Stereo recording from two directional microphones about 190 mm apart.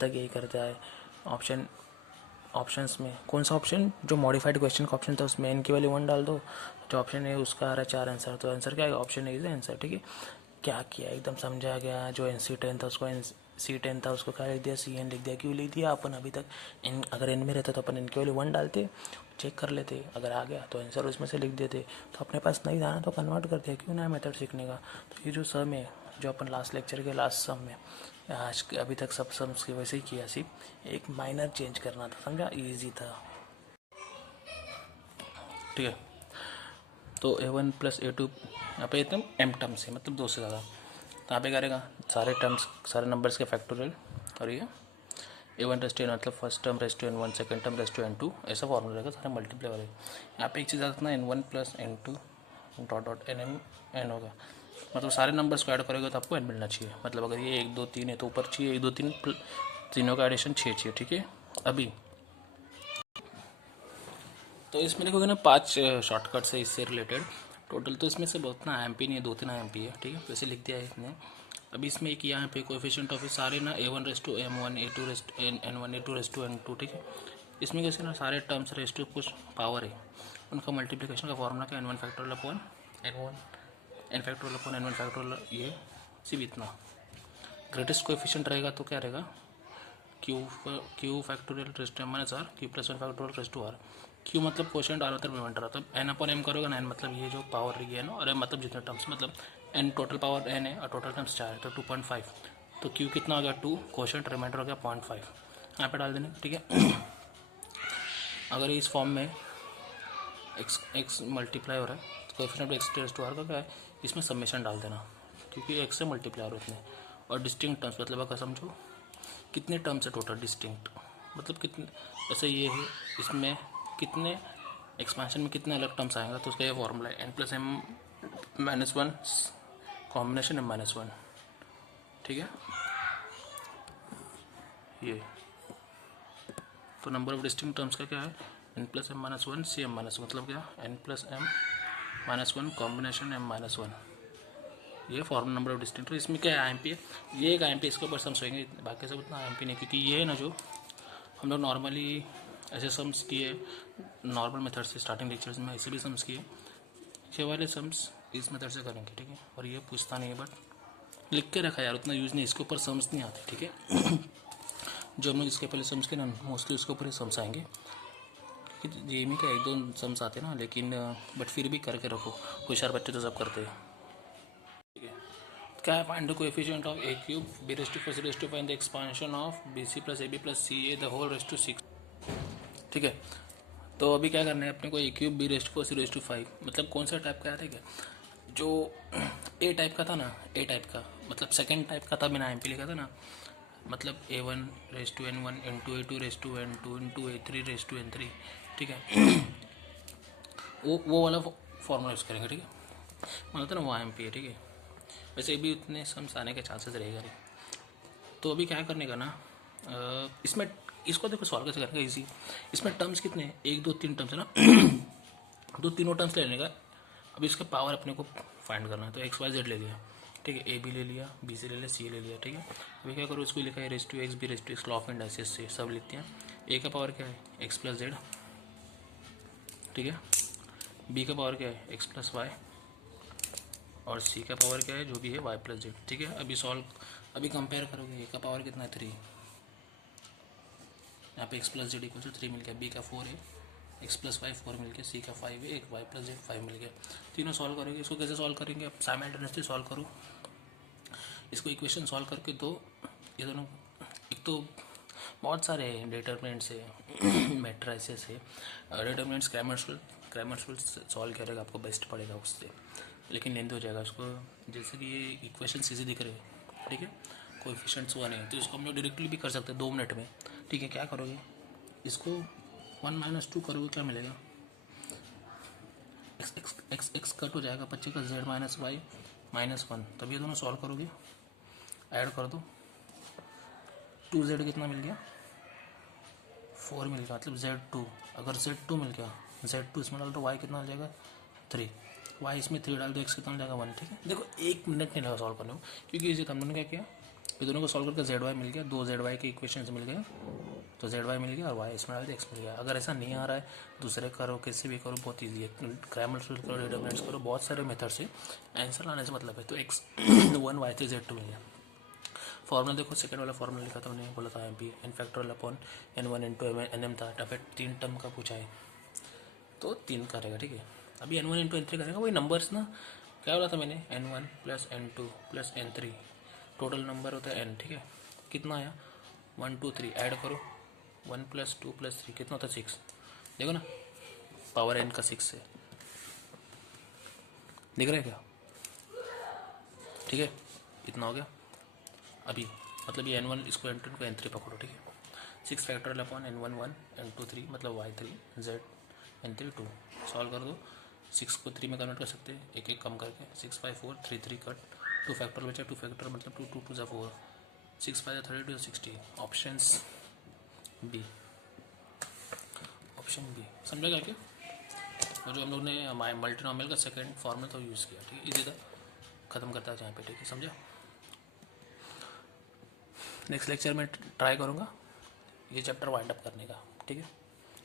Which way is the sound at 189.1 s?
15° left (ahead or behind).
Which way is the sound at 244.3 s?
25° left (ahead or behind).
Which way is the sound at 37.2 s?
5° left (ahead or behind).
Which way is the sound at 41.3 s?
Centre (ahead or behind).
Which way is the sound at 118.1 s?
10° right (ahead or behind).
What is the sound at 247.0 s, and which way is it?
A man's voice, 20° left (ahead or behind).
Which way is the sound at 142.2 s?
Centre (ahead or behind).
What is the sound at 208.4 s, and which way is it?
Speech, centre (ahead or behind).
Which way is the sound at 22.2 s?
15° left (ahead or behind).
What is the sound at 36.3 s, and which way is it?
Gasp, 10° left (ahead or behind).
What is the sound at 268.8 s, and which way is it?
Speech, 30° left (ahead or behind).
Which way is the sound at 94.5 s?
10° right (ahead or behind).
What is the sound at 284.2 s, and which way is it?
Speech, 20° left (ahead or behind).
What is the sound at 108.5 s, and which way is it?
A man's voice, 15° right (ahead or behind).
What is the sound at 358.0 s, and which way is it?
A man's voice, 20° left (ahead or behind).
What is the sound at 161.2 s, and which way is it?
Speech, centre (ahead or behind).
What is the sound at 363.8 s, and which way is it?
A man's voice, 20° left (ahead or behind).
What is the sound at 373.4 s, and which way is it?
A man's voice, 15° left (ahead or behind).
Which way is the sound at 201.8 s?
20° left (ahead or behind).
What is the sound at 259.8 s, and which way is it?
Speech, 15° left (ahead or behind).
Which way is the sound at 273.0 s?
20° left (ahead or behind).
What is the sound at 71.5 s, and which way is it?
Speech, 10° right (ahead or behind).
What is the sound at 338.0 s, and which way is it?
Speech, 15° left (ahead or behind).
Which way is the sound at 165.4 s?
15° right (ahead or behind).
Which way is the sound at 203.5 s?
5° right (ahead or behind).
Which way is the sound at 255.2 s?
10° left (ahead or behind).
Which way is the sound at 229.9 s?
10° right (ahead or behind).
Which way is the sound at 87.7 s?
10° right (ahead or behind).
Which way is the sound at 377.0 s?
20° left (ahead or behind).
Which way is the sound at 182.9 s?
20° left (ahead or behind).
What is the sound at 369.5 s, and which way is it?
A man's voice, 20° left (ahead or behind).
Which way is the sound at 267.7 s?
15° left (ahead or behind).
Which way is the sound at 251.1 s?
15° left (ahead or behind).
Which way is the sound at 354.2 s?
20° left (ahead or behind).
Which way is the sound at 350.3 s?
15° left (ahead or behind).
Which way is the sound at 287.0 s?
20° left (ahead or behind).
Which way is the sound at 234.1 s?
10° right (ahead or behind).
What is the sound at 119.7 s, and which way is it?
A man's voice, 15° right (ahead or behind).